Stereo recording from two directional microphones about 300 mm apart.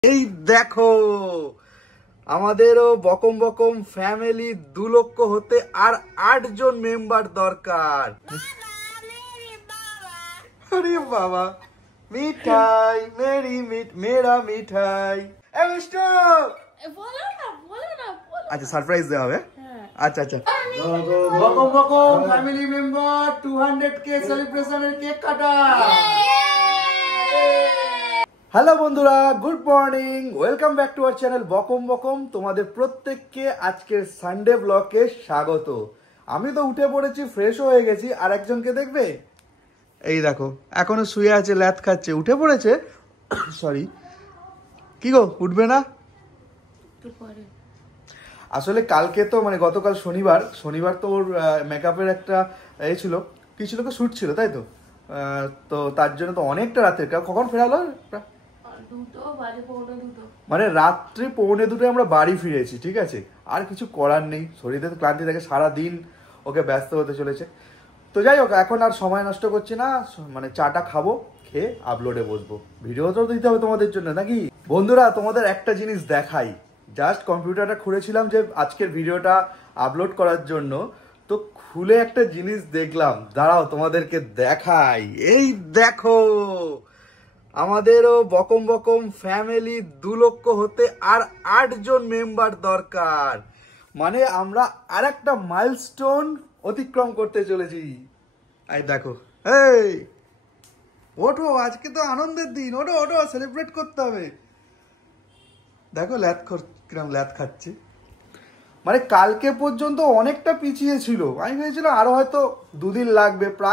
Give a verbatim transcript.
এই দেখো আমাদেরও বকম বকম ফ্যামিলি দু লক্ষ হতে আর আট জন মেম্বার দরকার। আরে বাবা মিঠাই মেরি মিট মেরা মিঠাই এ মিষ্টি বলো না বলো না আচ্ছা সারপ্রাইজ দেওয়া হবে। আচ্ছা আচ্ছা বকম বকম ফ্যামিলি মেম্বার টু হান্ড্রেড কে সেলিব্রেশনের কেক কাটা। হ্যালো বন্ধুরা, good morning, welcome back to our channel বকম বকম। তোমাদের প্রত্যেককে আজকের সানডে ব্লগে স্বাগত। আমি তো উঠে পড়েছি, ফ্রেশ হয়ে গেছি, আর একজনকে দেখবে এই দেখো এখনো শুয়ে আছে, ল্যাথ খাচ্ছে, উঠে পড়েছে। সরি কি গো উঠবে না? আসলে কালকে তো মানে গতকাল শনিবার শনিবার তো ওর মেকআপের একটা এ ছিল, কি ছিল তো শ্যুট ছিল তাই তো, তো তার জন্য তো অনেকটা রাতের। কখন ফেরালো? মানে রাত্রি পৌনে দুটোয় আমরা বাড়ি ফিরেছি, ঠিক আছে। আর কিছু করার নেই, শরীরে তো ক্লান্তি থাকে, সারাদিন ওকে ব্যস্ত হতে চলেছে। তো যাই হোক, এখন আর সময় নষ্ট করছি না, মানে চাটা খাবো, খেয়ে আপলোডে বসবো। ভিডিও তো দিতে হবে তোমাদের জন্য নাকি বন্ধুরা। তোমাদের একটা জিনিস দেখাই, জাস্ট কম্পিউটারটা খুলেছিলাম যে আজকের ভিডিওটা আপলোড করার জন্য, তো খুলে একটা জিনিস দেখলাম, দাঁড়াও তোমাদেরকে দেখাই। এই দেখো আমাদেরও বকম বকম ফ্যামিলি দু লক্ষ হতে আর আট জন মেম্বার দরকার। মানে আমরা আর একটা মাইলস্টোন অতিক্রম করতে চলেছি। এই দেখো, এই ওঠো, আজকে তো আনন্দের দিন, ওঠো ওঠো, সেলিব্রেট করতে হবে। দেখো ল্যাথ কিরম ল্যাথ খাচ্ছে। মানে কালকে পর্যন্ত অনেকটা পিছিয়ে ছিল, আমি ভেবেছিলাম আরো হয়তো দুদিন লাগবে, প্রায়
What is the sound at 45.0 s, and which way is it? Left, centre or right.
Speech, centre.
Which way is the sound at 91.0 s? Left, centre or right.
Centre.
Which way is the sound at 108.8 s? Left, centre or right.
Centre.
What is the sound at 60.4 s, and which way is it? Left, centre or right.
Speech, centre.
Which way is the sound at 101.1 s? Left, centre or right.
Centre.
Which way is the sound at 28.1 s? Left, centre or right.
Centre.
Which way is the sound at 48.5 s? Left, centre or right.
Centre.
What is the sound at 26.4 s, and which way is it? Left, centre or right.
Baby cry, centre.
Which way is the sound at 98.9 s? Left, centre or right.
Centre.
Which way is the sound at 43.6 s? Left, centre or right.
Centre.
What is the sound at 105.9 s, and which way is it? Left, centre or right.
Speech, centre.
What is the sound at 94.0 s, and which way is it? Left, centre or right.
A man's voice, left.